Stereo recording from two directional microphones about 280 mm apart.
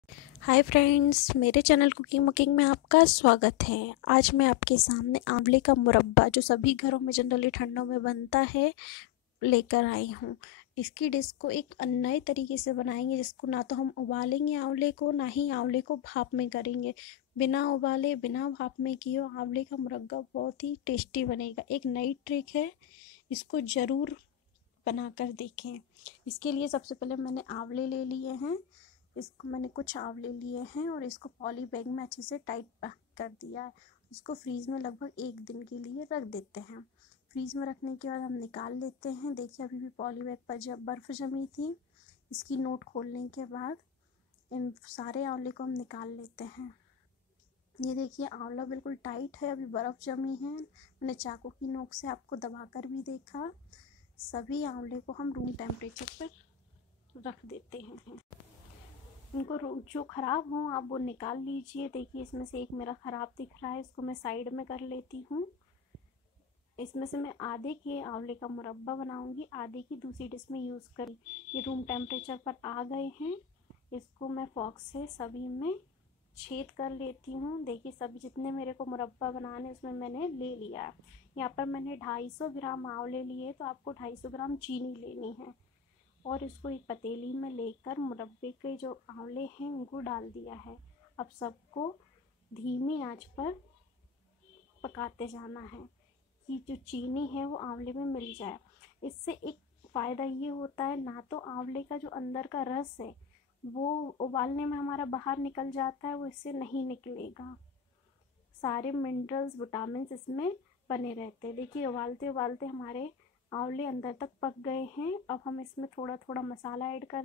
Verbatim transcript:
Hi friends, मेरे channel cooking मुकिंग में आपका स्वागत है। आज मैं आपके सामने आंवले का मुरब्बा, जो सभी घरों में जनरली ठंडों में बनता है, लेकर आई हूँ। इसकी डिश को एक नए तरीके से बनाएंगे, जिसको ना तो हम उबालेंगे आंवले को, ना ही आंवले को भाप में करेंगे। बिना उबाले बिना भाप में किए आंवले का मुरब्बा बहुत ही टेस्टी बनेगा। एक नई ट्रिक है, इसको ज़रूर बनाकर देखें। इसके लिए सबसे पहले मैंने आंवले ले लिए हैं। इसको मैंने कुछ आंवले लिए हैं और इसको पॉली बैग में अच्छे से टाइट पैक कर दिया है। इसको फ्रीज़ में लगभग एक दिन के लिए रख देते हैं। फ्रीज़ में रखने के बाद हम निकाल लेते हैं। देखिए, अभी भी पॉली बैग पर जब बर्फ़ जमी थी। इसकी नोट खोलने के बाद इन सारे आंवले को हम निकाल लेते हैं। ये देखिए, आंवला बिल्कुल टाइट है, अभी बर्फ़ जमी है। मैंने चाकू की नोक से आपको दबाकर भी देखा। सभी आंवले को हम रूम टेम्परेचर पर रख देते हैं। इनको जो ख़राब हो आप वो निकाल लीजिए। देखिए, इसमें से एक मेरा ख़राब दिख रहा है, इसको मैं साइड में कर लेती हूँ। इसमें से मैं आधे के आंवले का मुरब्बा बनाऊँगी, आधे की दूसरी डिश में यूज़ करी। ये रूम टेम्परेचर पर आ गए हैं। इसको मैं फॉक से सभी में छेद कर लेती हूँ। देखिए, सभी जितने मेरे को मुरब्बा बनाने उसमें मैंने ले लिया है। यहाँ पर मैंने ढाई सौ ग्राम आंवले लिए, तो आपको ढाई सौ ग्राम चीनी लेनी है। और इसको एक पतीली में लेकर मुरब्बे के जो आंवले हैं उनको डाल दिया है। अब सबको धीमी आंच पर पकाते जाना है कि जो चीनी है वो आंवले में मिल जाए। इससे एक फ़ायदा ये होता है, ना तो आंवले का जो अंदर का रस है वो उबालने में हमारा बाहर निकल जाता है, वो इससे नहीं निकलेगा। सारे मिनरल्स विटामिन्स इसमें बने रहते हैं। देखिए, उबालते उबालते हमारे आंवले अंदर तक पक गए हैं। अब हम इसमें थोड़ा थोड़ा मसाला ऐड कर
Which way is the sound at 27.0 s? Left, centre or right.
Left.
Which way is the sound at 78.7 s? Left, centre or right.
Centre.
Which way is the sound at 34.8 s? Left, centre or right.
Left.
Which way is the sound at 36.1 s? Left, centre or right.
Left.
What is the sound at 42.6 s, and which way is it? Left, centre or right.
A woman's voice, left.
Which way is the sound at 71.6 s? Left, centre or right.
Centre.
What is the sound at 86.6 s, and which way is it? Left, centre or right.
Speech, centre.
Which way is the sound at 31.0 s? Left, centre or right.
Left.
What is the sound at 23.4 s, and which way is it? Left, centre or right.
A woman's voice, left.